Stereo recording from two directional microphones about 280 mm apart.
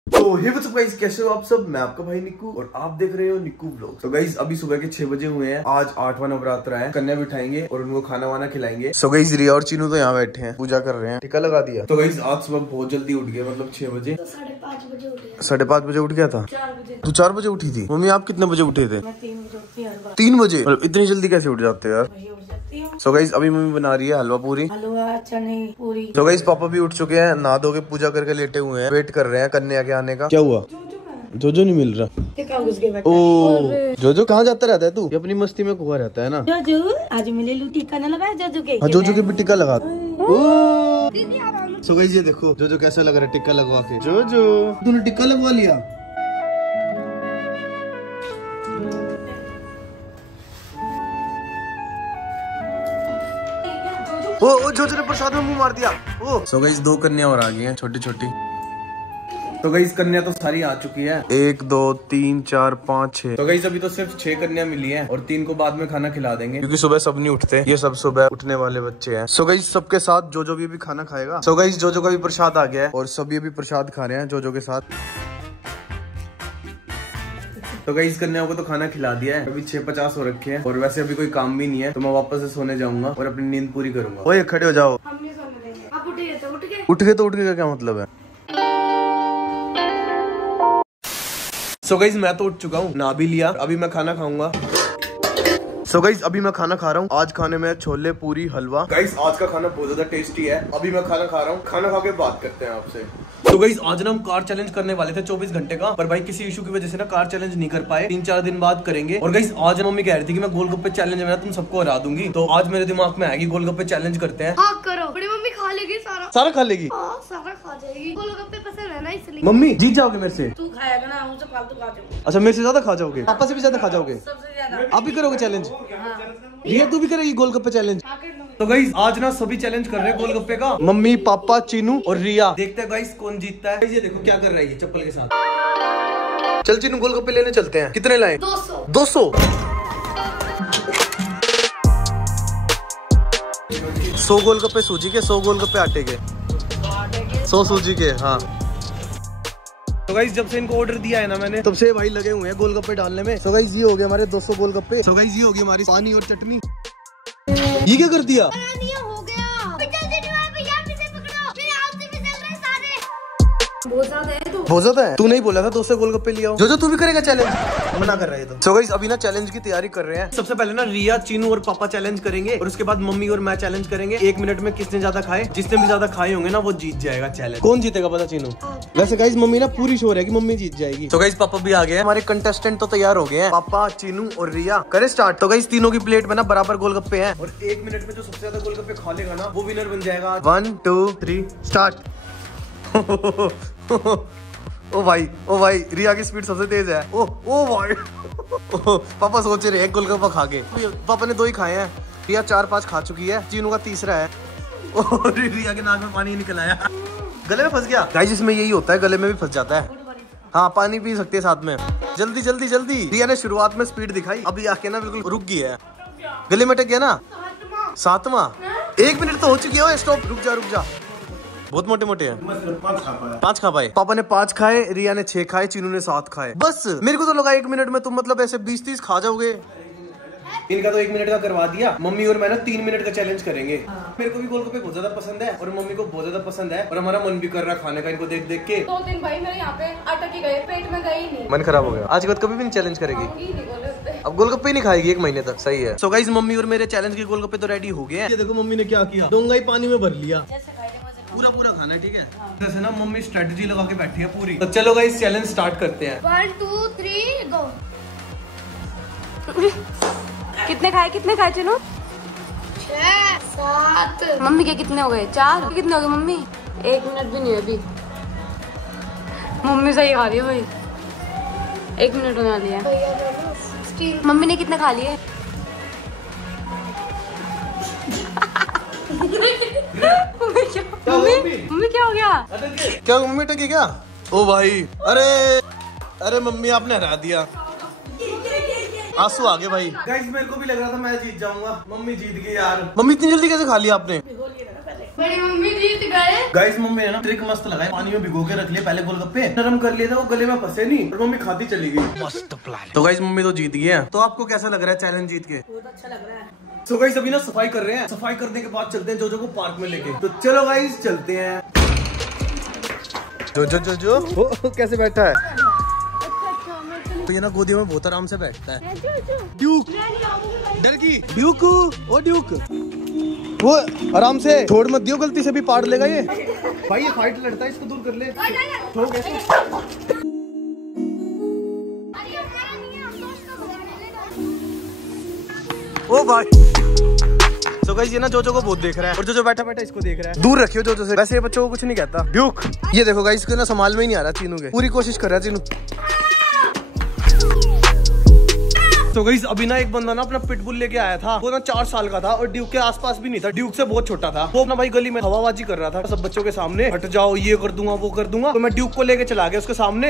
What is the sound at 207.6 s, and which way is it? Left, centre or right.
Speech, centre.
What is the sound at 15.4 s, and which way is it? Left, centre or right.
Speech, centre.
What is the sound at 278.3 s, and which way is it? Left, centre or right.
Music, centre.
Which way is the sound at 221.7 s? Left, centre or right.
Right.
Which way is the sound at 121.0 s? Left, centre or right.
Centre.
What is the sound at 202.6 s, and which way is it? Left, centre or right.
A man's voice, centre.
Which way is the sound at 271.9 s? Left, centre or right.
Centre.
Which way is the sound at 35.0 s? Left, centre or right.
Centre.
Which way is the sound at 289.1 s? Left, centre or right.
Centre.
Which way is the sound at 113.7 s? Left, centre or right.
Centre.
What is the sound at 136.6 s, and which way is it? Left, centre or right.
A man's voice, centre.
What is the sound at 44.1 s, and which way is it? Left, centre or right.
Speech, centre.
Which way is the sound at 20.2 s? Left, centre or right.
Centre.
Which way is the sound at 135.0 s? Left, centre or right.
Centre.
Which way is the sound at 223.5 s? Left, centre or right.
Centre.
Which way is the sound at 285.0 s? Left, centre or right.
Centre.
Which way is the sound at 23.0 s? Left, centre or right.
Centre.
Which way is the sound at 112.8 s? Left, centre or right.
Centre.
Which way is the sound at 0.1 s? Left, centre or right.
Centre.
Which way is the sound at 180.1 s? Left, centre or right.
Centre.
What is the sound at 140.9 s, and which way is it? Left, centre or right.
Music, centre.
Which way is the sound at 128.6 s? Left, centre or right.
Centre.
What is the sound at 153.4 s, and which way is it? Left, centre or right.
Speech, left.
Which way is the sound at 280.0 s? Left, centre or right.
Centre.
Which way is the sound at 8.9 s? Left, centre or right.
Centre.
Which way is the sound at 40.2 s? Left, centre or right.
Centre.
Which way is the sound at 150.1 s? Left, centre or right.
Centre.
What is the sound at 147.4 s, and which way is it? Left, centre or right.
A man's voice, centre.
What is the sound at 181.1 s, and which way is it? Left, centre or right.
A woman's voice, centre.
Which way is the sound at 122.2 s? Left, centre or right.
Centre.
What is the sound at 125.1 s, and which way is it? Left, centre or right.
A man's voice, centre.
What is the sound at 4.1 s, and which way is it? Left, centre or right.
Speech, centre.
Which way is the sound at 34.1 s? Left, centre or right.
Centre.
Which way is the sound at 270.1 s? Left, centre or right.
Centre.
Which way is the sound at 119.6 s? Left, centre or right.
Centre.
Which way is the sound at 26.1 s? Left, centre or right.
Centre.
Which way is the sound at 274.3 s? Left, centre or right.
Centre.